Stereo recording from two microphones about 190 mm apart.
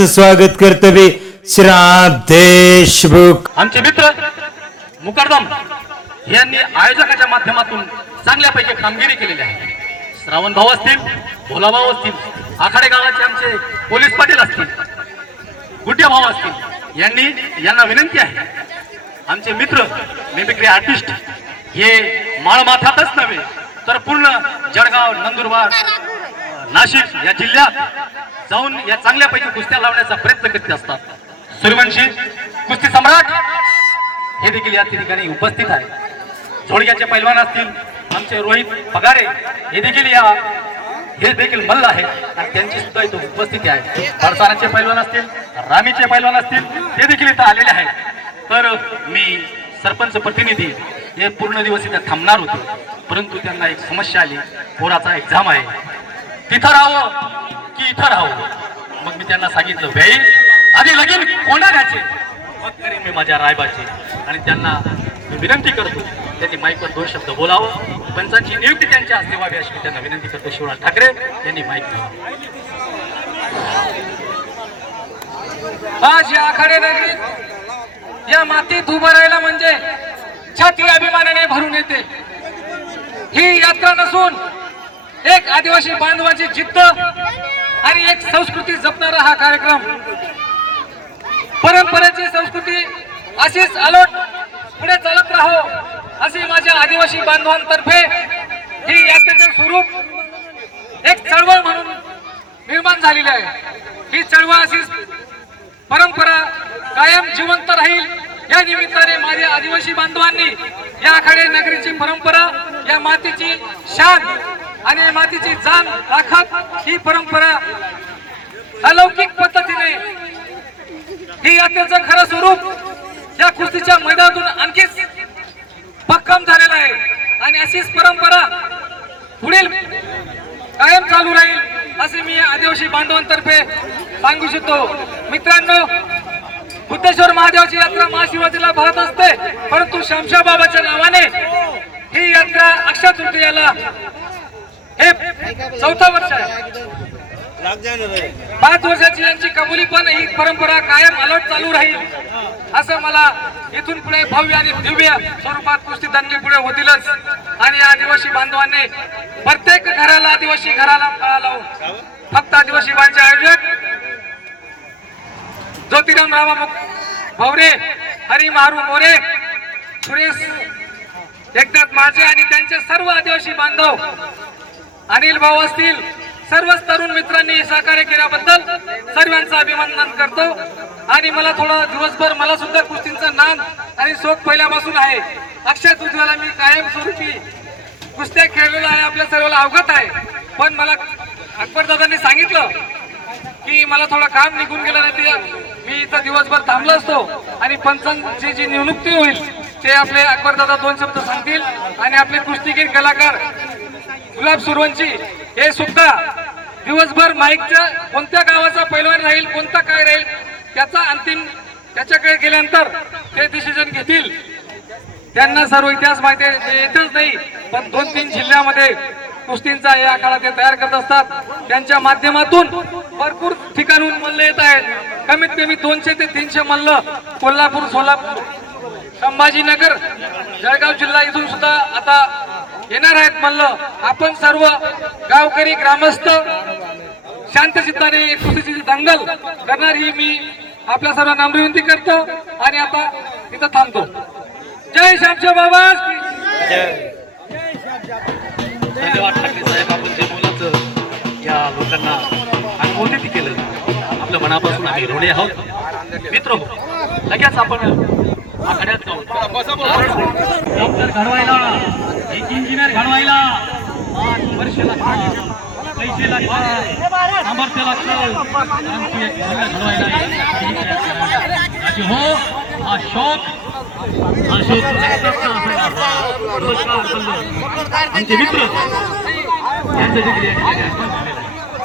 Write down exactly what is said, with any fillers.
स्वागत कर्तव्य श्राप देशमुख. आमचे मित्र मुकरदम यांनी आयोजकाच्या माध्यमातून चांगल्यापैकी कामगिरी केलेली आहे. श्रावण भाऊ असतील, भोला भाऊ असतील, आखाडे गावाचे आमचे पोलीस पाटील असतील, गुड्डे भाऊ असतील, यांनी यांना विनंती आहे आमचे मित्र मिमिक्री आर्टिस्ट हे माळमाथ्यातच नव्हे तर पूर्ण जळगाव, नंदुरबार, नाशिक या जिल्ह्यात जाऊन या चांगल्यापैकी कुस्त्या लावण्याचा प्रयत्न करीत असतात. सूर्यवंशी कुस्ती सम्राट हे देखील या ठिकाणी उपस्थित आहे. झोडग्याचे पैलवान असतील आमचे रोहित पगारे हे देखील या हे देखील मल्ल आहे आणि त्यांची सुद्धा इथं उपस्थिती आहे. फरसाणाचे पैलवान असतील, रामीचे पैलवान असतील, ते देखील इथं आलेले आहेत. तर मी सरपंच प्रतिनिधी हे पूर्ण दिवस इथे थांबणार होते, परंतु त्यांना एक समस्या आली. पोराचा एक्झाम आहे, तिथं राहावं की इथं राहावं. मग मी त्यांना सांगितलं भाई आधी लगीन कोणाचे मग करेन मी माझ्या रायबाचे. आणि त्यांना मी विनंती करतो त्यांनी माईकवर दोन शब्द बोलावं. पंचांची नियुक्ती त्यांच्या हस्ते व्हावी अशी त्यांना विनंती करतो. शिवराज ठाकरे यांनी माईक घ्यावं. आज या आखाडे नगरीत या मातीत उभं राहायला म्हणजे छाती अभिमानाने भरून येते. ही यात्रा नसून एक आदिवासी बांधवाची जिद्द आणि एक संस्कृती जपणारा हा कार्यक्रम. परंपरेची संस्कृती अशीच अलोट पुढे चालत राहो अशी माझ्या आदिवासी बांधवांतर्फे ही यात्रेचे स्वरूप एक चळवळ म्हणून निर्माण झालेली आहे. ही चळवळ अशीच परंपरा कायम जिवंत राहील. या निमित्ताने माझ्या आदिवासी बांधवांनी या आखाडे नगरीची परंपरा, या मातीची शान आणि मातीची जाण राखत ही परंपरा अलौकिक पद्धतीने ही यात्रेचं खरं स्वरूप या कुस्तीच्या मैदानातून आणखीच भक्कम झालेलं आहे. आणि अशीच परंपरा पुढील कायम चालू राहील असे मी आदिवासी बांधवांतर्फे सांगू शकतो. मित्रांनो, बुद्धेश्वर महादेवाची यात्रा महाशिवरात्रीला भरत असते, परंतु शामशा बाबाच्या नावाने ही यात्रा अक्षय तृतीयाला हे चौथा वर्ष आहे. पाच वर्षाची यांची कबुली पण ही परंपरा कायम अलर्ट चालू राहील असं मला इथून पुढे भव्य आणि दिव्य स्वरूपात कुस्ती दंगली पुढे होतीलच. आणि आदिवासी बांधवांनी प्रत्येक घराला आदिवासी घराला फळा लावून फक्त आदिवासी बांधचे आयोजक ज्योतिराम रामा भवरे, हरी महारू मोरे, सुरेश एकनाथ माझे आणि त्यांचे सर्व आदिवासी बांधव, अनिल भाऊ असतील, सर्वच तरुण मित्रांनी सहकार्य केल्याबद्दल सर्वांचं अभिनंदन करतो. आणि मला थोडा दिवसभर मला सुद्धा कुस्तींचा नाद आणि शौक पहिल्यापासून आहे. अक्षय तृतीयाला मी कायमस्वरूपी कुस्त्या खेळलेला आहे, आपल्या सर्वांना अवगत आहे. पण मला अकबर दादांनी सांगितलं की मला थोडं काम निघून गेलं नाही, ते मी इथं दिवसभर थांबलो असतो आणि पंचांची जी नियुक्ती होईल ते आपले अकबर दादा दोन शब्द सांगतील. आणि आपले कुस्तीगीर कलाकार गुलाब सुरवंची हे सुद्धा दिवसभर माईकच्या कोणत्या गावाचा पैलवान राहील, कोणता काय राहील त्याचा अंतिम त्याच्याकडे गेल्यानंतर ते डिसिजन घेतील. त्यांना सर्व इतिहास माहिती येतच नाही, पण दोन तीन जिल्ह्यामध्ये कुस्तींचा हे आखाडा ते तयार करत असतात. त्यांच्या माध्यमातून भरपूर ठिकाणून मल्ल येत आहेत. कमीत कमी दोनशे ते तीनशे मल्ल कोल्हापूर, सोलापूर, संभाजीनगर, जळगाव जिल्हा इथून सुद्धा आता येणार आहेत मल्ल. आपण सर्व गावकरी ग्रामस्थ शांतचित्ताने कुस्तीची दंगल करणार ही मी आपल्या सर्वांना विनंती करतो. आणि आता इथं थांबतो. जय शामशा बाबा. धन्यवाद ठाकरे साहेब, आपण जे बोलायचं या लोकांना अनुभूती केलं, आपल्या मनापासून आम्ही ऋणी आहोत. मित्र हो, लगेच आपण आखाड्यात जाऊ. डॉक्टर घडवायला, एक इंजिनियर घडवायला आठ वर्ष लागतात, पैसे लागतात, सामर्थ्य लागतं, परंतु एक घडवायला हो हा शौक आमचे मित्र यांचं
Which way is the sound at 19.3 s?
5° right (ahead or behind).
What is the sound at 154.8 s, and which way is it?
A man's voice, centre (ahead or behind).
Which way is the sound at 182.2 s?
Centre (ahead or behind).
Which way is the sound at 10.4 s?
5° right (ahead or behind).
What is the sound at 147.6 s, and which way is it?
Speech, 55° left (ahead or behind).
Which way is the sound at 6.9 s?
5° right (ahead or behind).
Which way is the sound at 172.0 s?
5° left (ahead or behind).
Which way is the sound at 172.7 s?
5° left (ahead or behind).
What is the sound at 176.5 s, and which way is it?
A man's voice, 5° left (ahead or behind).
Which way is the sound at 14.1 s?
Centre (ahead or behind).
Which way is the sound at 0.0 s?
Centre (ahead or behind).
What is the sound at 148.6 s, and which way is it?
A man's voice, centre (ahead or behind).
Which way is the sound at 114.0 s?
5° right (ahead or behind).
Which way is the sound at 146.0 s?
Centre (ahead or behind).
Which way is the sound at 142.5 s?
5° right (ahead or behind).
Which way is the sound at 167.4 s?
5° left (ahead or behind).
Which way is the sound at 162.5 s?
5° left (ahead or behind).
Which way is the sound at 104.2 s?
Centre (ahead or behind).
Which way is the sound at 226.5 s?
5° left (ahead or behind).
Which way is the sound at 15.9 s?
5° right (ahead or behind).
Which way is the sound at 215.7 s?
10° left (ahead or behind).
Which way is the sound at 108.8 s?
65° left (ahead or behind).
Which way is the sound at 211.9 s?
5° left (ahead or behind).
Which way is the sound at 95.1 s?
5° left (ahead or behind).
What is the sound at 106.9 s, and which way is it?
Speech, 5° left (ahead or behind).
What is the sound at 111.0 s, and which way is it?
Speech, centre (ahead or behind).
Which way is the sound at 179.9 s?
Centre (ahead or behind).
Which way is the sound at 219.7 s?
5° left (ahead or behind).